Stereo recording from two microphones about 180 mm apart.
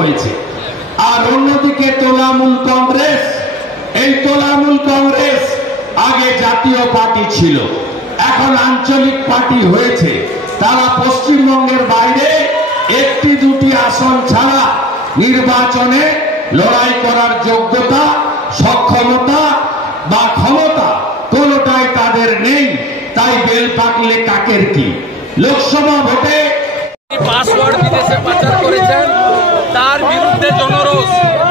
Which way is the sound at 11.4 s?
40° right (ahead or behind).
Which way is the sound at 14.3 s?
40° right (ahead or behind).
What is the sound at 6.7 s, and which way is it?
A man's voice, 40° right (ahead or behind).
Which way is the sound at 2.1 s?
40° right (ahead or behind).